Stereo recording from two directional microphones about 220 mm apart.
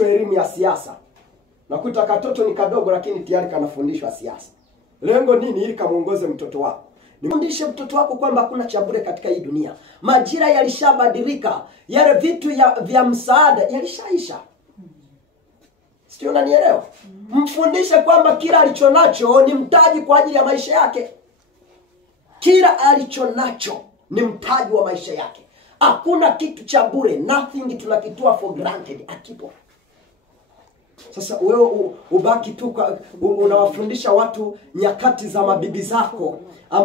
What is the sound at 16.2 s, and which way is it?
Speech, 25° right (ahead or behind).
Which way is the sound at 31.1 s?
25° right (ahead or behind).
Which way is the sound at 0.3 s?
25° right (ahead or behind).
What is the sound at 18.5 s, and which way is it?
Speech, 25° right (ahead or behind).